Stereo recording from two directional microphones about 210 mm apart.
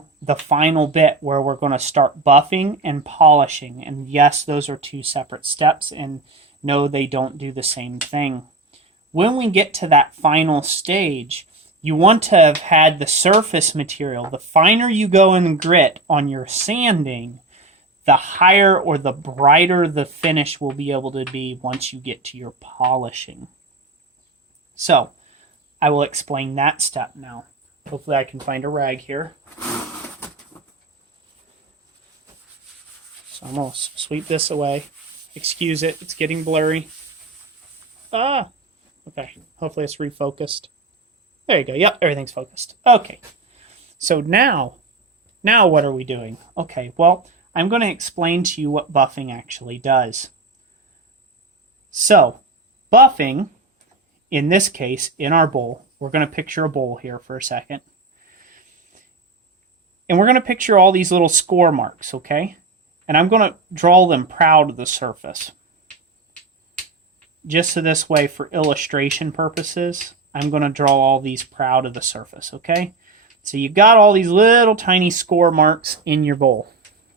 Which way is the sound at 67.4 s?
40° right (ahead or behind).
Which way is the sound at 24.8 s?
35° right (ahead or behind).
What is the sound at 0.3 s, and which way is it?
Speech, 30° right (ahead or behind).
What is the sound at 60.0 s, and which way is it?
Speech, 40° right (ahead or behind).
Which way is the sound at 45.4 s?
40° right (ahead or behind).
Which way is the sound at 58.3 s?
40° right (ahead or behind).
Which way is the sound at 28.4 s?
45° right (ahead or behind).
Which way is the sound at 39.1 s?
35° right (ahead or behind).